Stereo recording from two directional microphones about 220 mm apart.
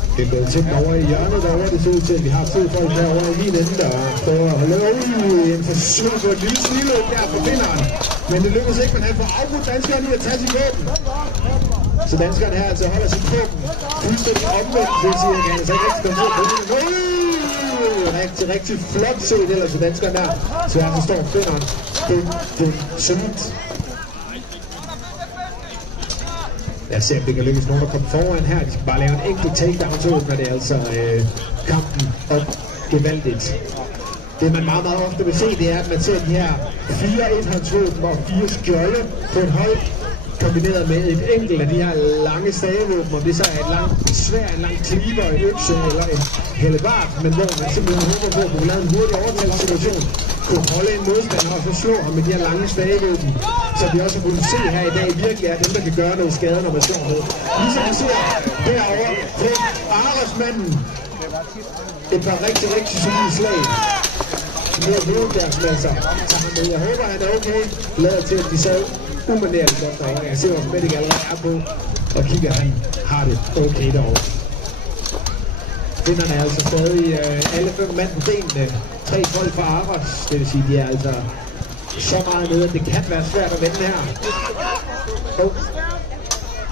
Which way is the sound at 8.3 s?
40° left (ahead or behind).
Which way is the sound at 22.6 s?
40° left (ahead or behind).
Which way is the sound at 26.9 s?
40° left (ahead or behind).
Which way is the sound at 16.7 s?
40° left (ahead or behind).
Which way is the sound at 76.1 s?
40° left (ahead or behind).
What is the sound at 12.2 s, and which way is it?
Speech, 40° left (ahead or behind).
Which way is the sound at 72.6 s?
40° left (ahead or behind).